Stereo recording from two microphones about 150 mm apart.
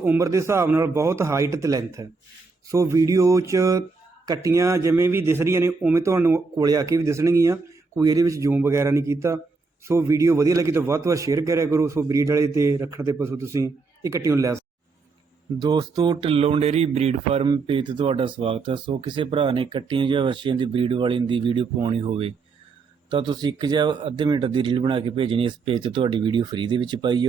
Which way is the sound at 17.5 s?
35° right (ahead or behind).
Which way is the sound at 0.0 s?
15° right (ahead or behind).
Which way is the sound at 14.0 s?
20° right (ahead or behind).